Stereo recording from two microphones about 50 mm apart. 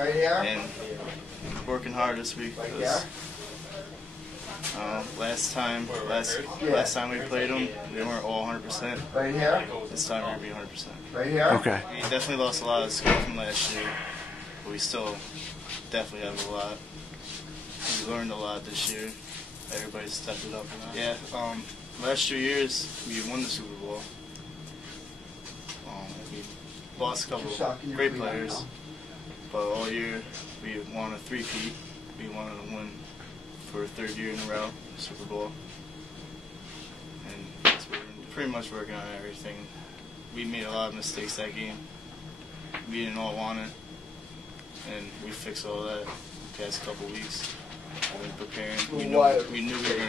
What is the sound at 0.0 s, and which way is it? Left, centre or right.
Speech, right.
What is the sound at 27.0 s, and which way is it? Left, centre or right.
Speech, centre.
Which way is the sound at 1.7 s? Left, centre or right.
Centre.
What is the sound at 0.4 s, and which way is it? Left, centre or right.
Speech, centre.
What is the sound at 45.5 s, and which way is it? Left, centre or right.
Speech, centre.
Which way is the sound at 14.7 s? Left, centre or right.
Centre.